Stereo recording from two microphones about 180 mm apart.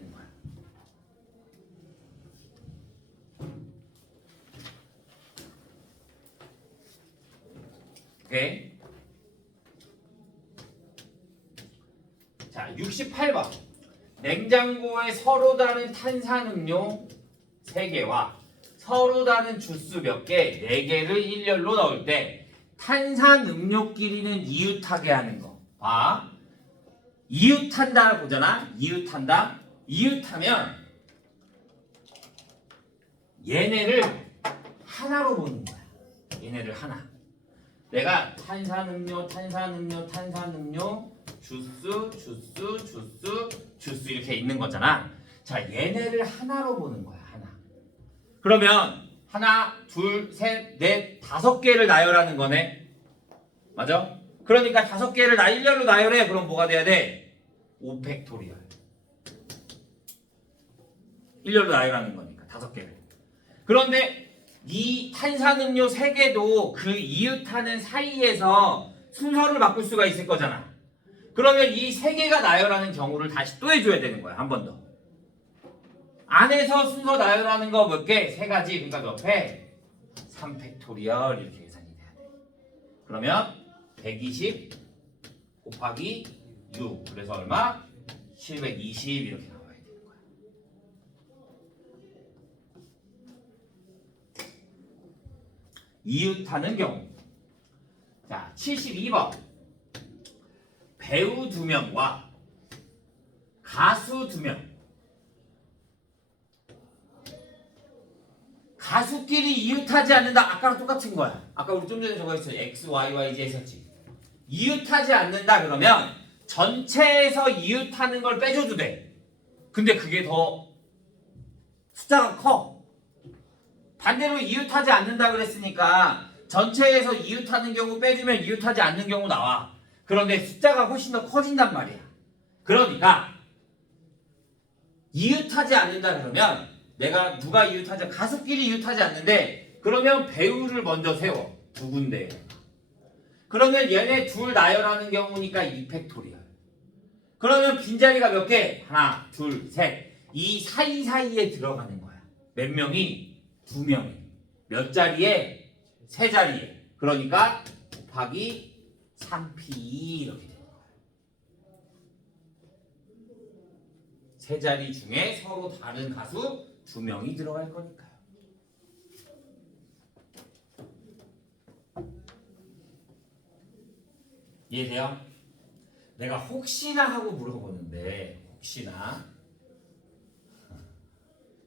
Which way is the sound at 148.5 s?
15° left (ahead or behind).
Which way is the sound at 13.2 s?
5° right (ahead or behind).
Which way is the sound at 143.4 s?
25° left (ahead or behind).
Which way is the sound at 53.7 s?
10° left (ahead or behind).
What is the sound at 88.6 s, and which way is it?
A man's voice, 5° left (ahead or behind).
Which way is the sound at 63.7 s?
5° left (ahead or behind).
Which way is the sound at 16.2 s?
Centre (ahead or behind).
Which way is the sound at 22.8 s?
15° left (ahead or behind).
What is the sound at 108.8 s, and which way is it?
A woman's voice, 15° left (ahead or behind).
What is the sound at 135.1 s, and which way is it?
Speech, 20° left (ahead or behind).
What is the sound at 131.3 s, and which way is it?
Speech, 15° left (ahead or behind).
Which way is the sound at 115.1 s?
20° left (ahead or behind).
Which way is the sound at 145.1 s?
15° left (ahead or behind).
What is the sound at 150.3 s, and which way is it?
A man's voice, 25° left (ahead or behind).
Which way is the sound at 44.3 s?
Centre (ahead or behind).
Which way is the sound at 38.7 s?
10° right (ahead or behind).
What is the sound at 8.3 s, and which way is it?
Speech, 10° left (ahead or behind).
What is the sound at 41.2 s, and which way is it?
Speech, centre (ahead or behind).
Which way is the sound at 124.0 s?
10° left (ahead or behind).